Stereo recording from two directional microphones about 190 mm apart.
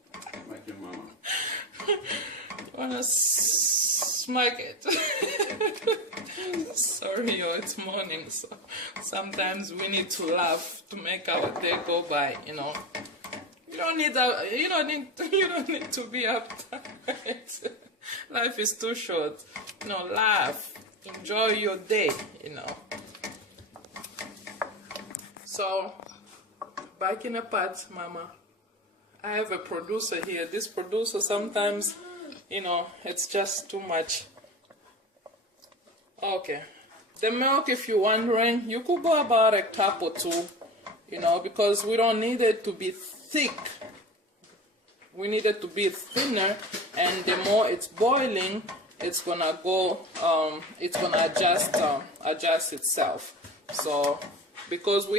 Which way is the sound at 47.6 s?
35° right (ahead or behind).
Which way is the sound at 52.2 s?
40° right (ahead or behind).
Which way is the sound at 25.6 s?
45° right (ahead or behind).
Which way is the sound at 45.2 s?
35° right (ahead or behind).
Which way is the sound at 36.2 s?
50° right (ahead or behind).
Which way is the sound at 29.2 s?
40° right (ahead or behind).